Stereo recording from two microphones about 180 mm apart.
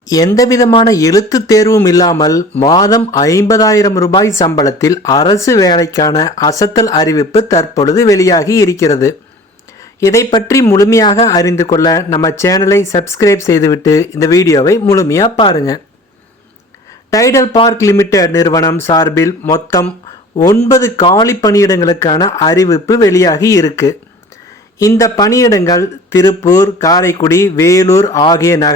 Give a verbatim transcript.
எந்தவிதமான எழுத்து தேர்வும் இல்லாமல் மாதம் ஐம்பதாயிரம் ரூபாய் சம்பளத்தில் அரசு வேலைக்கான அசத்தல் அறிவிப்பு தற்பொழுது வெளியாகி இருக்கிறது. இதை பற்றி முழுமையாக அறிந்து கொள்ள நம்ம சேனலை சப்ஸ்கிரைப் செய்துவிட்டு இந்த வீடியோவை முழுமையாக பாருங்கள். டைடல் பார்க் லிமிடெட் நிறுவனம் சார்பில் மொத்தம் ஒன்பது காலி பணியிடங்களுக்கான அறிவிப்பு வெளியாகி இருக்கு. இந்த பணியிடங்கள் திருப்பூர், காரைக்குடி, வேலூர் ஆகிய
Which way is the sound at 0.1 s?
20° left (ahead or behind).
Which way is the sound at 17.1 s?
15° left (ahead or behind).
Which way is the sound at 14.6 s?
15° left (ahead or behind).